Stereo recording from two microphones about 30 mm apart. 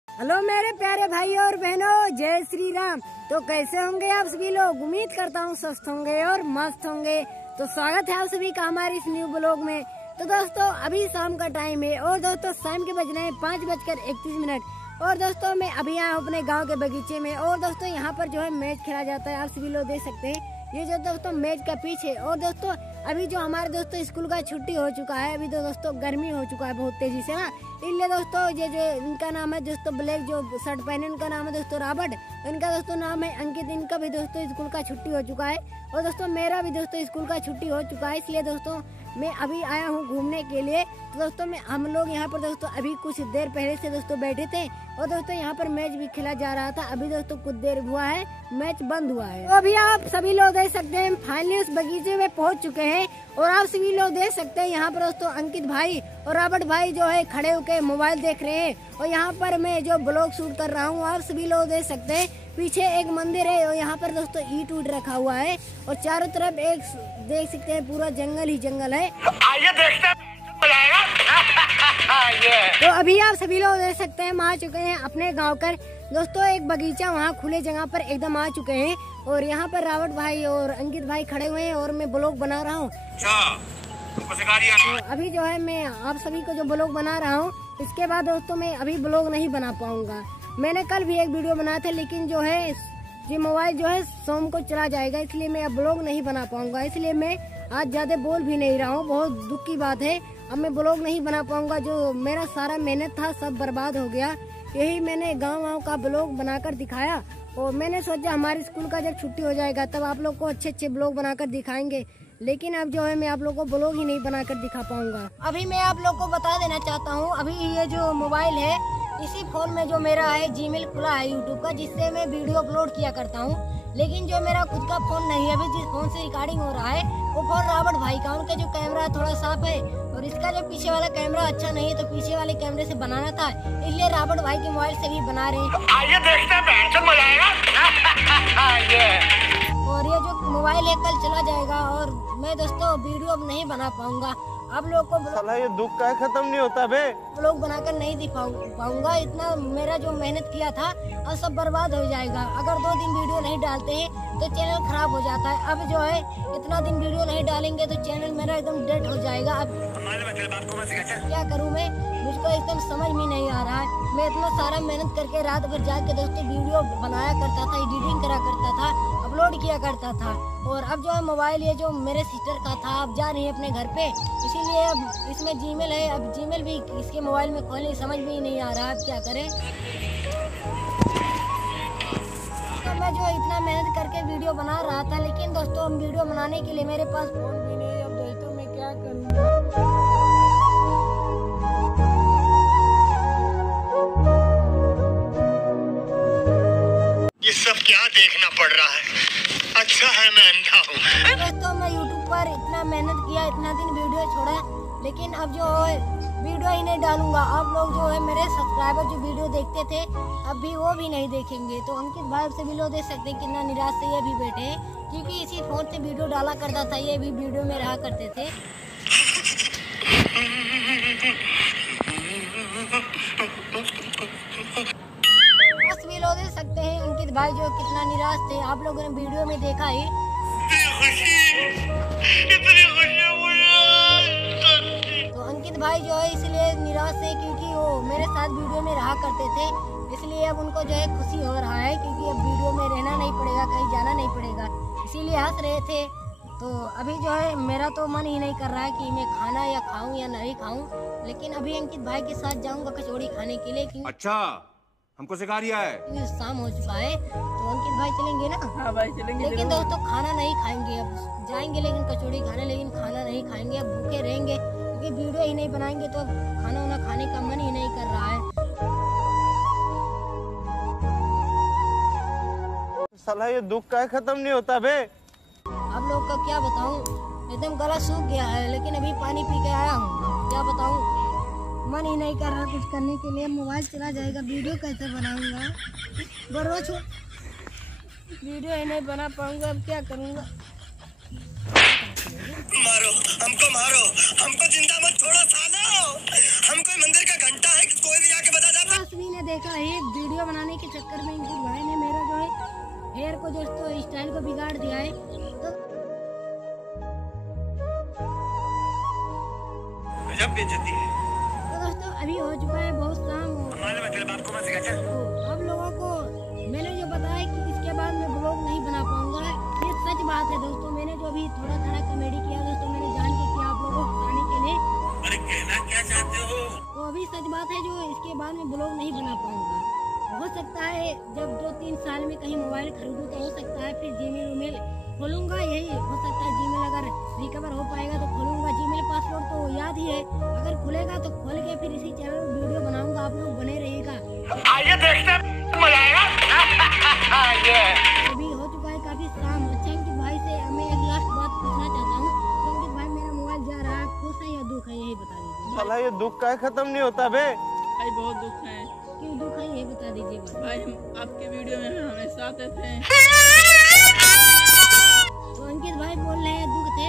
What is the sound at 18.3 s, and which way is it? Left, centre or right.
Speech, centre.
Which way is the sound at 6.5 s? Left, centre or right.
Left.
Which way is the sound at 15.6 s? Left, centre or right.
Left.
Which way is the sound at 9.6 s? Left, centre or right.
Left.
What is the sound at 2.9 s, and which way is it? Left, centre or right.
Speech, left.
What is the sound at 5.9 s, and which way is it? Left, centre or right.
Speech, left.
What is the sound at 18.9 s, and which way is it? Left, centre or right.
Speech, right.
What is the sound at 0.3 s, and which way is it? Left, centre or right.
Speech, left.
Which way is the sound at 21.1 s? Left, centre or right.
Left.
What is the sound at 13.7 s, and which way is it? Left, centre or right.
Speech, left.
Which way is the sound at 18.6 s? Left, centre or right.
Right.